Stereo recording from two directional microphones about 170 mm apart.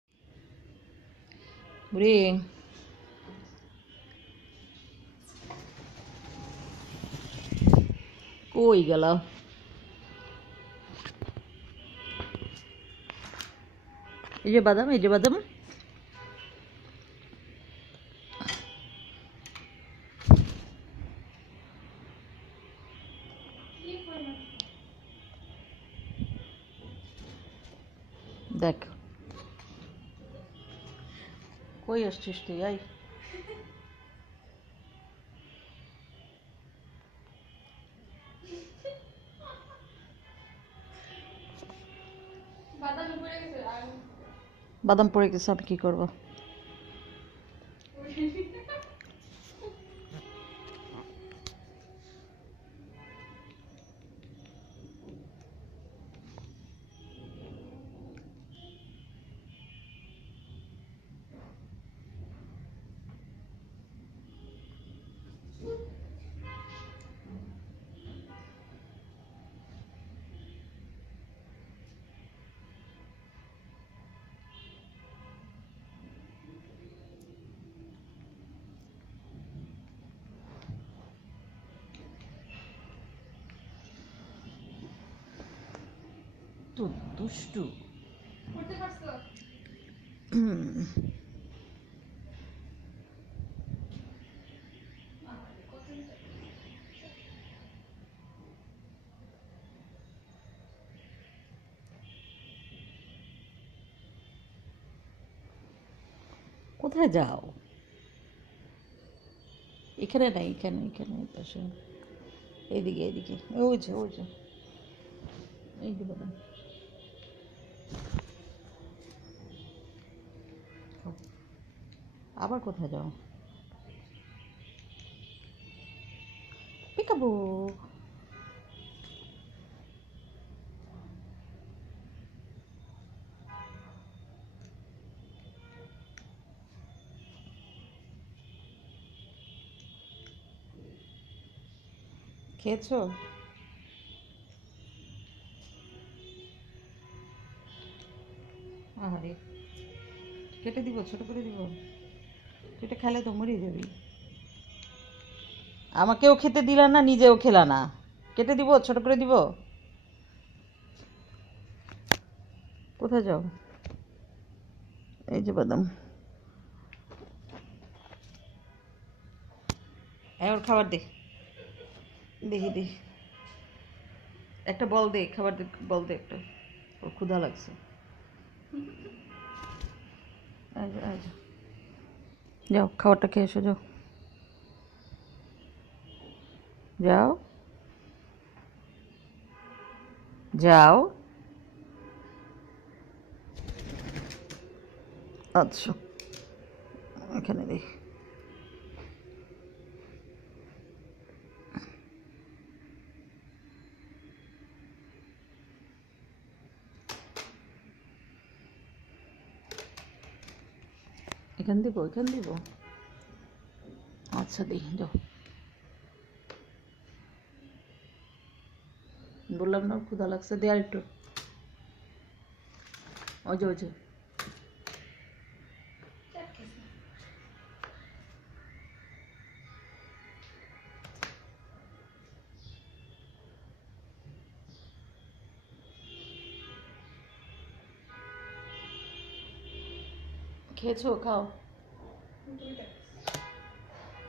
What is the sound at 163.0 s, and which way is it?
Speech, 15° right (ahead or behind).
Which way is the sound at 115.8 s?
35° right (ahead or behind).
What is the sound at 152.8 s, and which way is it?
A woman's voice, 45° right (ahead or behind).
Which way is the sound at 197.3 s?
25° right (ahead or behind).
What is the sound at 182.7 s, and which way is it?
Speech, 40° right (ahead or behind).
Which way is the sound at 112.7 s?
40° right (ahead or behind).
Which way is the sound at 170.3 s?
40° right (ahead or behind).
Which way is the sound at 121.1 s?
50° right (ahead or behind).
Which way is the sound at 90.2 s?
20° right (ahead or behind).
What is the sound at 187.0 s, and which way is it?
Speech, 35° right (ahead or behind).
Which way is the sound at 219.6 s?
30° right (ahead or behind).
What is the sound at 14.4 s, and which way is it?
Speech, 15° right (ahead or behind).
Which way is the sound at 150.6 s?
55° right (ahead or behind).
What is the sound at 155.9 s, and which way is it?
A woman's voice, 25° right (ahead or behind).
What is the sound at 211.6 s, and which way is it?
Speech, 25° right (ahead or behind).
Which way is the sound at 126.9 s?
30° right (ahead or behind).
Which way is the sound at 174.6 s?
40° right (ahead or behind).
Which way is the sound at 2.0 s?
35° right (ahead or behind).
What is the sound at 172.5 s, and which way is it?
Speech, 35° right (ahead or behind).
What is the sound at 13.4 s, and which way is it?
Music, 25° left (ahead or behind).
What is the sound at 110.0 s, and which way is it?
A woman's voice, 45° right (ahead or behind).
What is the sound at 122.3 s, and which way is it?
A woman's voice, 30° right (ahead or behind).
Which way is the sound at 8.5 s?
25° right (ahead or behind).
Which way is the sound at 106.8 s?
50° right (ahead or behind).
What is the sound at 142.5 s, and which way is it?
A woman's voice, 35° right (ahead or behind).